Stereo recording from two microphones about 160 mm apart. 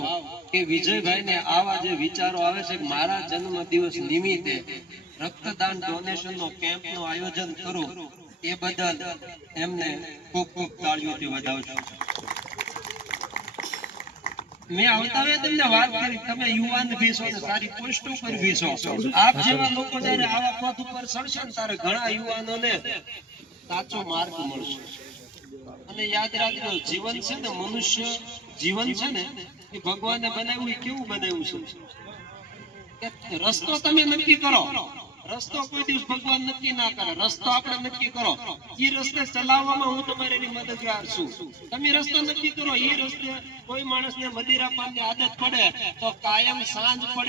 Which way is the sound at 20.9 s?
5° right (ahead or behind).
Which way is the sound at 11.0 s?
15° right (ahead or behind).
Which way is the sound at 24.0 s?
Centre (ahead or behind).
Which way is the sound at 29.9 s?
30° right (ahead or behind).